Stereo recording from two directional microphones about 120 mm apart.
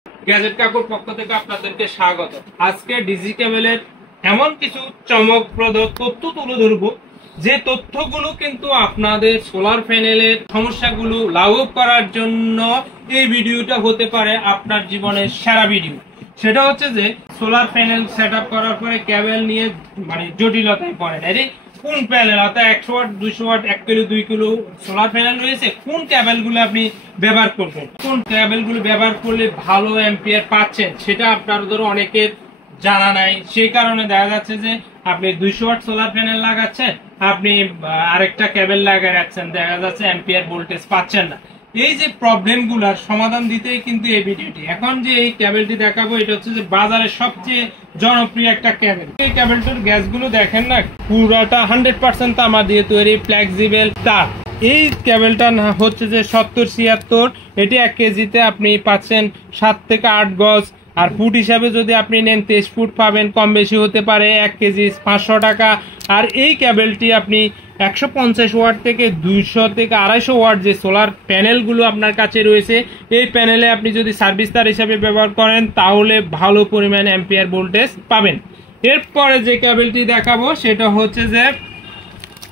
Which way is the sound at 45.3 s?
35° right (ahead or behind).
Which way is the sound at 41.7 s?
15° right (ahead or behind).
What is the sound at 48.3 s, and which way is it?
Speech, 30° right (ahead or behind).